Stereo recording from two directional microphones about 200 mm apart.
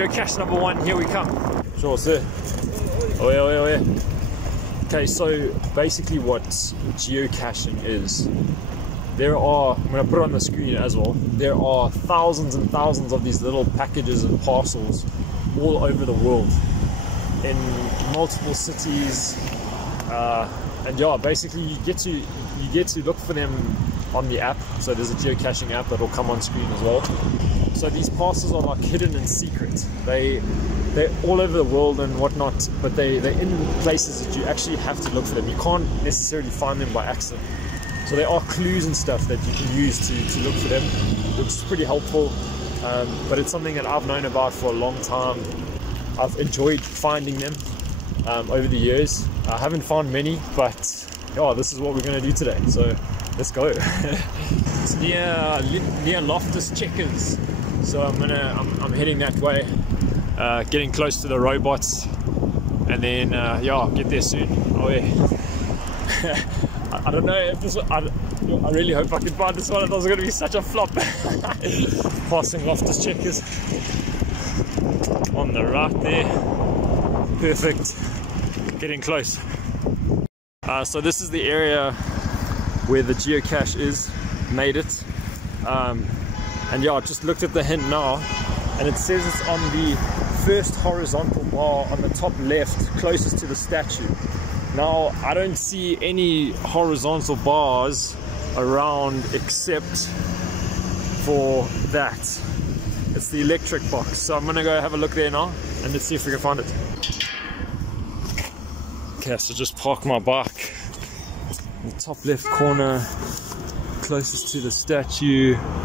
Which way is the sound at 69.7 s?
20° right (ahead or behind).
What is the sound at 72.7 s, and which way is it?
Speech, 30° right (ahead or behind).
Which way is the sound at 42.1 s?
20° left (ahead or behind).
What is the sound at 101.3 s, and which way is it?
Speech, 15° right (ahead or behind).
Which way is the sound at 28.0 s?
15° left (ahead or behind).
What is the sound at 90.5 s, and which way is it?
Speech, 15° right (ahead or behind).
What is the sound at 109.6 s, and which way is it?
Speech, centre (ahead or behind).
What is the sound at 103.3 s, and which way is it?
Speech, 20° right (ahead or behind).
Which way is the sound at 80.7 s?
Centre (ahead or behind).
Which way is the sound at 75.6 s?
5° left (ahead or behind).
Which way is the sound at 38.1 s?
20° left (ahead or behind).